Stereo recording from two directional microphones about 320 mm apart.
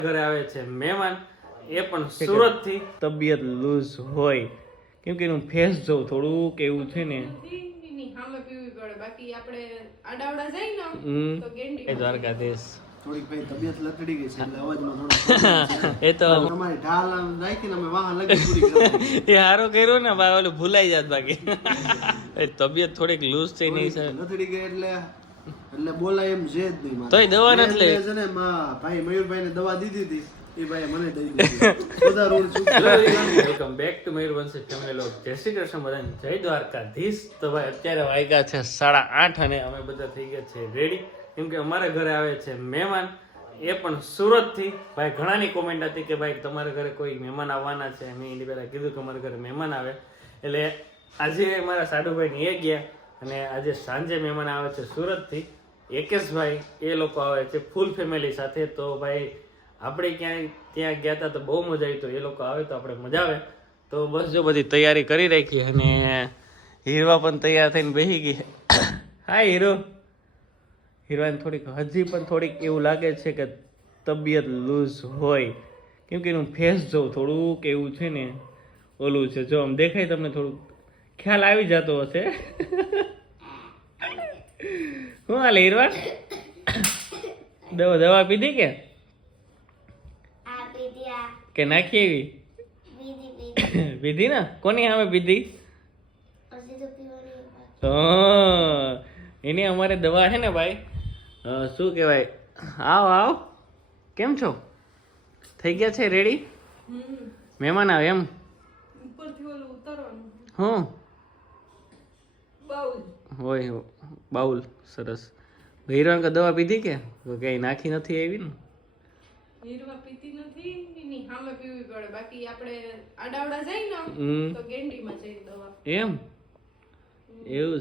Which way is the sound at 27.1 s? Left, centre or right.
Centre.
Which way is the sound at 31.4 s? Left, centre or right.
Centre.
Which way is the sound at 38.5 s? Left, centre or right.
Centre.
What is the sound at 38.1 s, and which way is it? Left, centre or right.
Speech, centre.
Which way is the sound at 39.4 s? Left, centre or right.
Left.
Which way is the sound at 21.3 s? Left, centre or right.
Centre.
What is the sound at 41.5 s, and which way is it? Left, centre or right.
A man's voice, centre.